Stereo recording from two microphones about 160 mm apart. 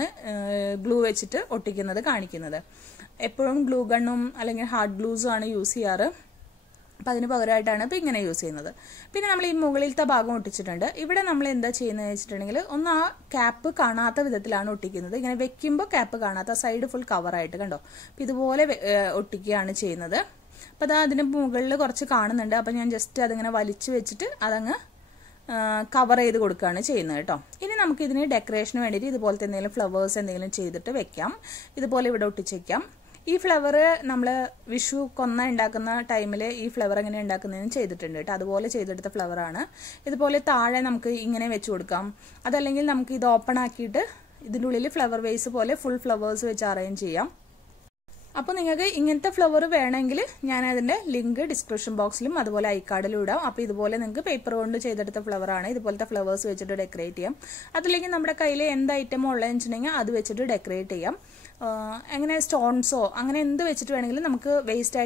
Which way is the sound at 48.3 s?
20° left (ahead or behind).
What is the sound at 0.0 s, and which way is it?
A woman's voice, 20° left (ahead or behind).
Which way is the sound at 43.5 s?
20° left (ahead or behind).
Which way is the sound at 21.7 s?
20° left (ahead or behind).